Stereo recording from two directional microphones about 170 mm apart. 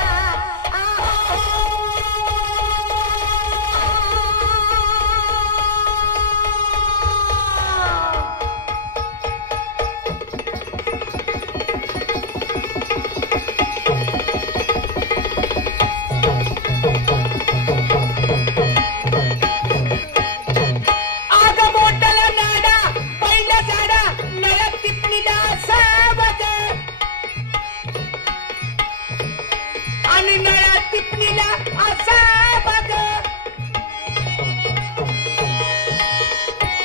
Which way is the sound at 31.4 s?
15° left (ahead or behind).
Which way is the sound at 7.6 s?
15° left (ahead or behind).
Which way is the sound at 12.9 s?
15° left (ahead or behind).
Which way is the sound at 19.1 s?
15° left (ahead or behind).